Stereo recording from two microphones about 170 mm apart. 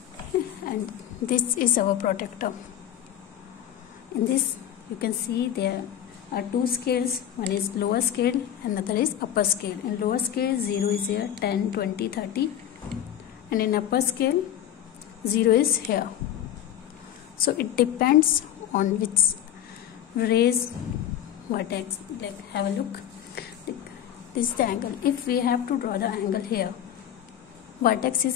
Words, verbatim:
And this is our protector. In this you can see there are two scales. One is lower scale and the other is upper scale. In lower scale zero is here, ten, twenty, thirty, and in upper scale zero is here. So it depends on which rays vertex. Like have a look. Like, this is the angle. If we have to draw the angle here, vertex is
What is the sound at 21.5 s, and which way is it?
A woman's voice, 75° left (ahead or behind).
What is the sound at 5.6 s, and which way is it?
A woman's voice, 70° left (ahead or behind).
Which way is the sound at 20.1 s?
70° left (ahead or behind).